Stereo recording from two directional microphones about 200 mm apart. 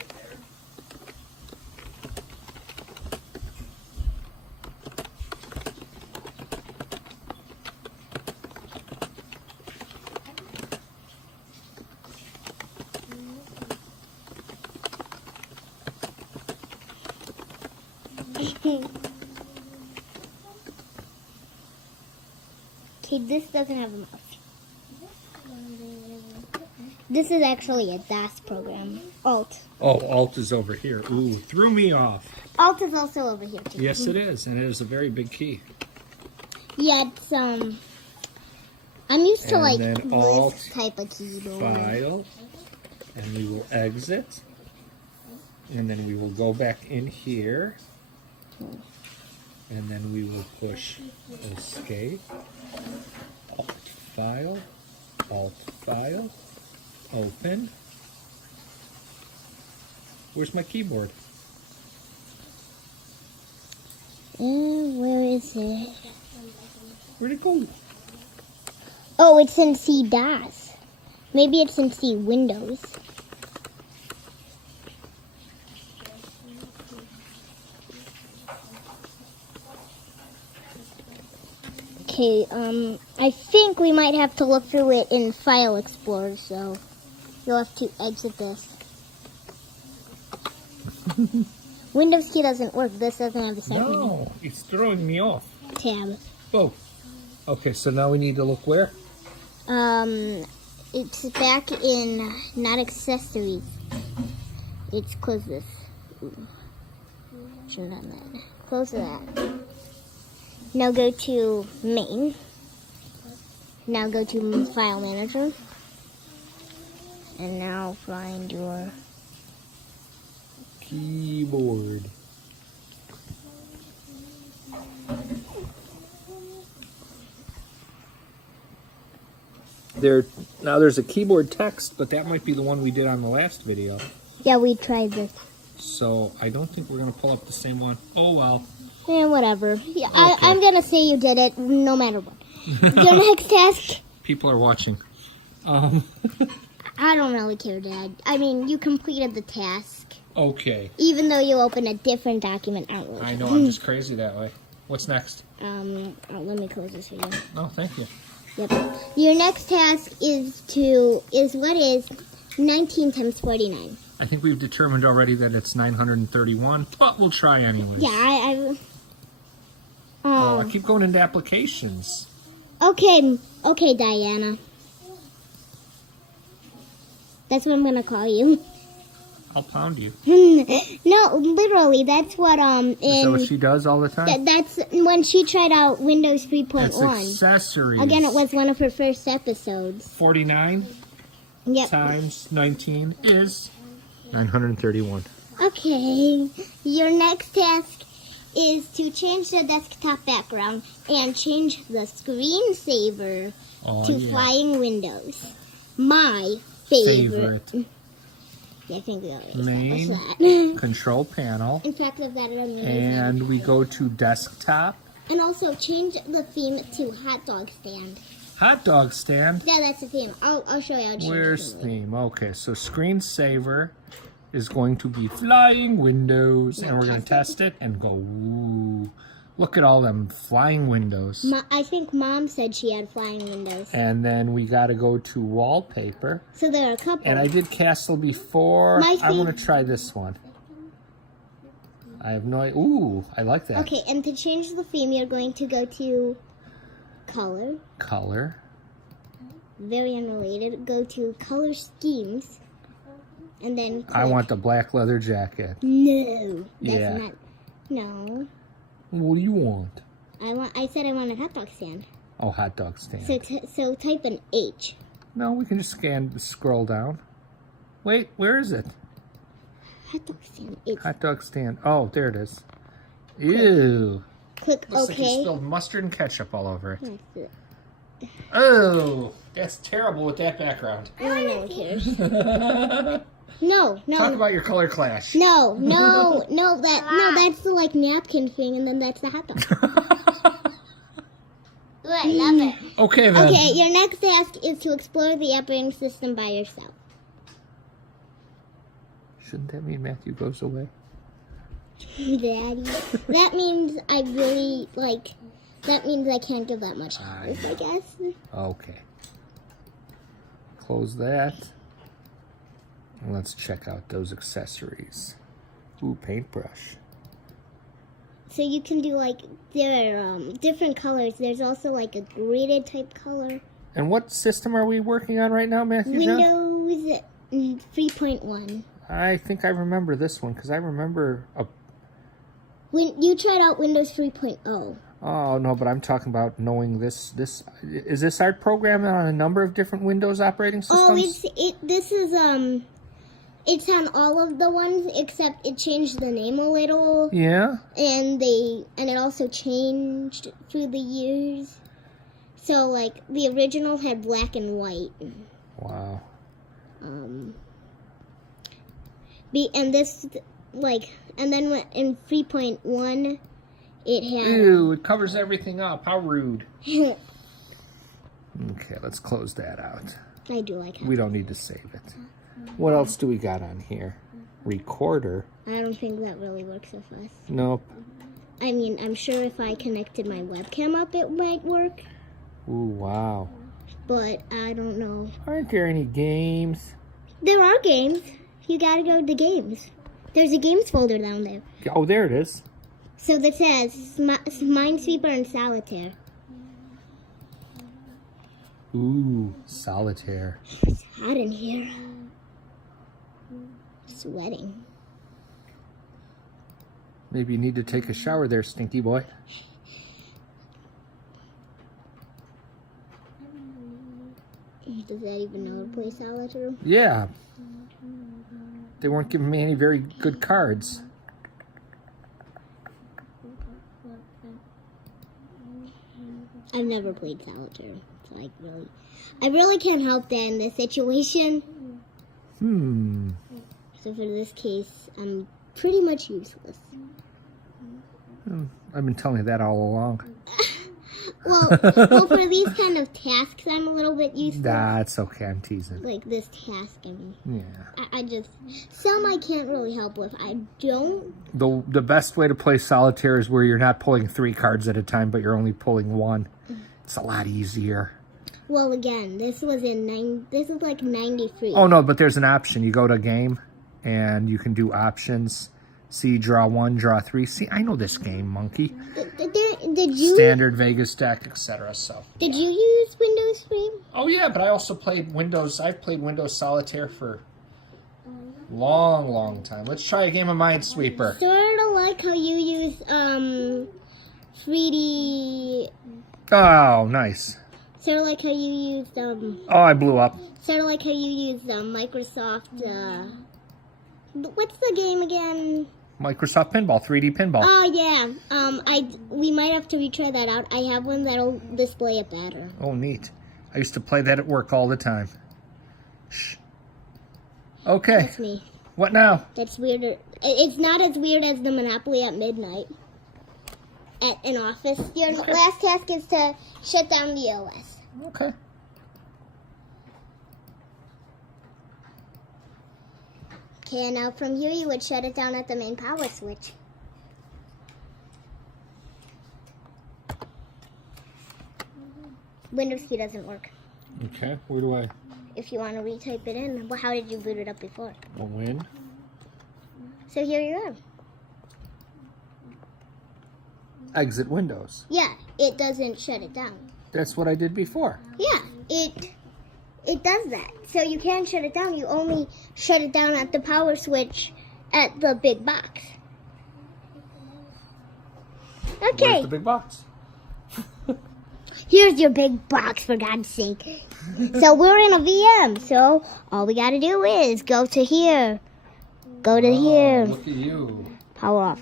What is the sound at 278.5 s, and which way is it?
Speech, 15° right (ahead or behind).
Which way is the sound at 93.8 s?
40° right (ahead or behind).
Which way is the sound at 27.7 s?
40° right (ahead or behind).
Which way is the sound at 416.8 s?
25° right (ahead or behind).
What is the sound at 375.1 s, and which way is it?
Speech, 15° right (ahead or behind).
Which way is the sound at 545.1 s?
20° left (ahead or behind).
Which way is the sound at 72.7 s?
Centre (ahead or behind).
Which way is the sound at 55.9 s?
45° right (ahead or behind).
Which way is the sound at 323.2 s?
50° right (ahead or behind).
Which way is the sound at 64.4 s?
25° right (ahead or behind).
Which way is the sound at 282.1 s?
25° right (ahead or behind).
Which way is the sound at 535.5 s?
5° right (ahead or behind).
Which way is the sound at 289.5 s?
15° right (ahead or behind).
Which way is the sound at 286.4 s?
20° left (ahead or behind).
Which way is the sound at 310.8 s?
20° right (ahead or behind).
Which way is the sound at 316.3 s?
15° right (ahead or behind).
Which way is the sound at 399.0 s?
30° right (ahead or behind).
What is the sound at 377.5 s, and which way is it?
Speech, 10° right (ahead or behind).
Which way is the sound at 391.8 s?
10° right (ahead or behind).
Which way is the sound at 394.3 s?
65° left (ahead or behind).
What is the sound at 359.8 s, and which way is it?
A woman's voice, 30° left (ahead or behind).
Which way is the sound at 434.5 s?
25° left (ahead or behind).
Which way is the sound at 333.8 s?
25° left (ahead or behind).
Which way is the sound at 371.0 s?
15° right (ahead or behind).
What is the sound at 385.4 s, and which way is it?
Speech, 10° right (ahead or behind).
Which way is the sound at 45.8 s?
45° right (ahead or behind).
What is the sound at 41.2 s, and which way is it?
Speech, 45° right (ahead or behind).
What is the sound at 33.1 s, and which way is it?
Speech, 45° right (ahead or behind).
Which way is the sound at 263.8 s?
30° left (ahead or behind).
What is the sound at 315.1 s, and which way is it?
Speech, 15° left (ahead or behind).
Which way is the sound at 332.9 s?
25° left (ahead or behind).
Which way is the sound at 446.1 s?
30° left (ahead or behind).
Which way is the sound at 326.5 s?
45° right (ahead or behind).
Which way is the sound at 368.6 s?
15° right (ahead or behind).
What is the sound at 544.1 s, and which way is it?
Speech, 20° right (ahead or behind).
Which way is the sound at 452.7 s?
15° right (ahead or behind).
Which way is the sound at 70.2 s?
40° right (ahead or behind).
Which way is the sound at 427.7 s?
30° left (ahead or behind).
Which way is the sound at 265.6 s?
15° right (ahead or behind).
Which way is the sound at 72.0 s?
25° left (ahead or behind).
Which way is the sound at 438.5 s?
15° right (ahead or behind).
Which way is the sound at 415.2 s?
70° left (ahead or behind).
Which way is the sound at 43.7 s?
45° right (ahead or behind).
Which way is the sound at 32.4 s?
10° left (ahead or behind).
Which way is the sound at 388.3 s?
65° left (ahead or behind).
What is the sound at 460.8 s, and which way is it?
A woman's voice, 25° left (ahead or behind).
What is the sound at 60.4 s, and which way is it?
Speech, 40° right (ahead or behind).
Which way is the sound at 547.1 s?
20° right (ahead or behind).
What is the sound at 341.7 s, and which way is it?
A child's voice, 30° left (ahead or behind).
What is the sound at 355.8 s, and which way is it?
Speech, 20° right (ahead or behind).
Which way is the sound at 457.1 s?
20° right (ahead or behind).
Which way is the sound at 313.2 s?
15° right (ahead or behind).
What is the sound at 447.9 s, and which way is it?
A child's voice, 25° left (ahead or behind).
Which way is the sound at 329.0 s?
20° right (ahead or behind).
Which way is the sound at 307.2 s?
25° right (ahead or behind).